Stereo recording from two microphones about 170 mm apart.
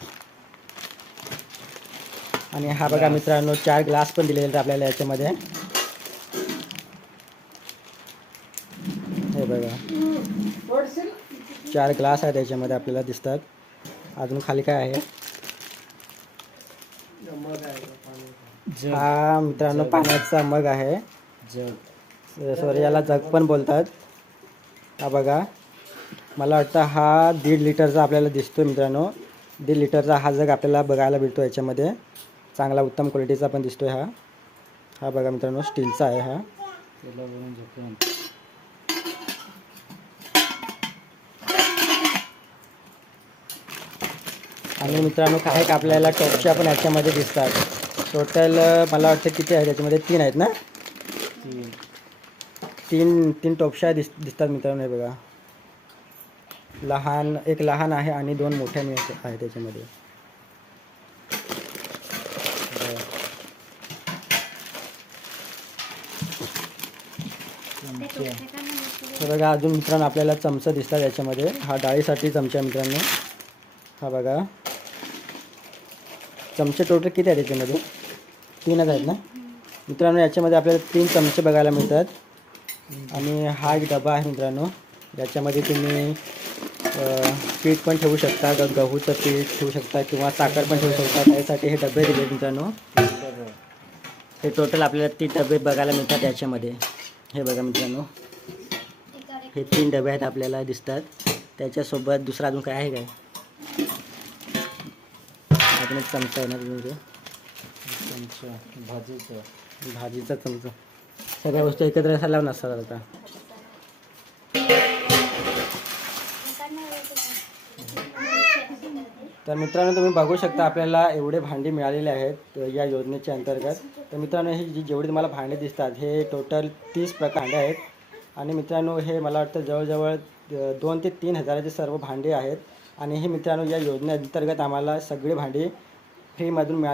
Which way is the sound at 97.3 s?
Centre (ahead or behind).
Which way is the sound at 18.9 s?
5° left (ahead or behind).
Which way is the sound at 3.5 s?
5° left (ahead or behind).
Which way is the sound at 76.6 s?
Centre (ahead or behind).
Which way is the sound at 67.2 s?
45° left (ahead or behind).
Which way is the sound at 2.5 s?
5° left (ahead or behind).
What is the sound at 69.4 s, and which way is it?
Speech, 5° left (ahead or behind).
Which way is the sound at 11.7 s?
5° left (ahead or behind).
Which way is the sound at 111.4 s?
30° left (ahead or behind).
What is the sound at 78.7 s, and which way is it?
Speech, 25° left (ahead or behind).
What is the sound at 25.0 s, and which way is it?
Speech, centre (ahead or behind).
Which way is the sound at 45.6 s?
5° left (ahead or behind).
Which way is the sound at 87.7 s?
5° left (ahead or behind).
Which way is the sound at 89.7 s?
Centre (ahead or behind).